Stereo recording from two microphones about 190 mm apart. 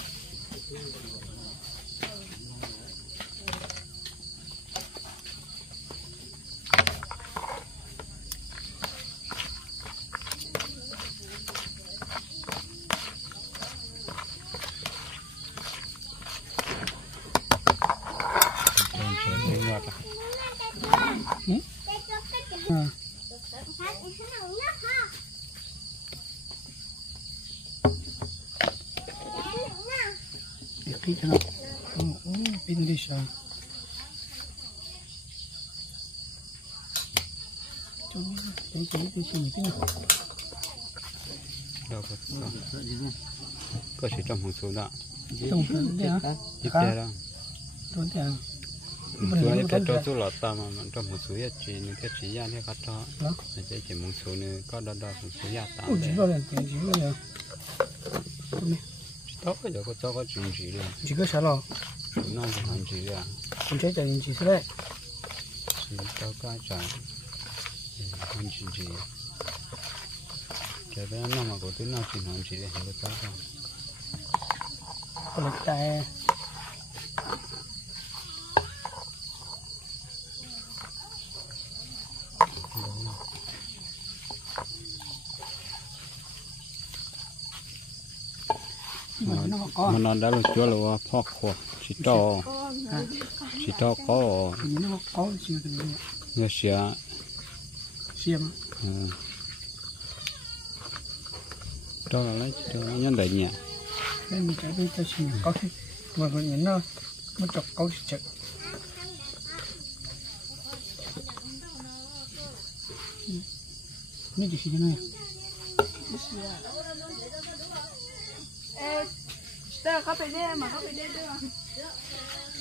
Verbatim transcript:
Kita na. Oo, pinili siya. Tingnan, tingnan, tingnan. Dapat sa. Kasi tamang suda. Tamang suda. Ipera. Suda. Suda kata tu lata man tamang suya ci ni ke ci ya ni kata. Jadi ci mung su ni kada da suya ta. Oh, ji ba le, ji ba le. Come? Đó cái giờ có cho có chuyện gì đấy? Chỉ có sao lo? Nó thì làm gì đấy? Không chơi chơi gì đấy? Chỉ cho cái chơi, làm gì gì? Cái đó nó mà có tiếng nào chỉ làm gì đấy thì có cho không? Có lực tay. Mình đã được chúa là phóc khổ chỉ to chỉ to có nhớ xia xia đó là lấy cho nhân đại nhẹ nên mình phải đi cho xin có khi mà mình nhìn nó nó chọc có chật nó chỉ xin này Có phải đi mà có phải đi được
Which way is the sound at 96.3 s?
40° left (ahead or behind).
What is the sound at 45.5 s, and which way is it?
Speech, 20° right (ahead or behind).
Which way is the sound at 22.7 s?
20° left (ahead or behind).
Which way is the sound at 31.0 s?
20° left (ahead or behind).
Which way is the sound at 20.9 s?
20° left (ahead or behind).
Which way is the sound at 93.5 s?
40° left (ahead or behind).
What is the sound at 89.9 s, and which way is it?
Speech, 35° left (ahead or behind).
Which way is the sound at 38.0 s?
30° left (ahead or behind).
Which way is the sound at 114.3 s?
20° left (ahead or behind).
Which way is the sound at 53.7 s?
Centre (ahead or behind).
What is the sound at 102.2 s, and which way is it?
Speech, 35° left (ahead or behind).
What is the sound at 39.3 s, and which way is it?
Speech, 45° left (ahead or behind).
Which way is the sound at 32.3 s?
45° left (ahead or behind).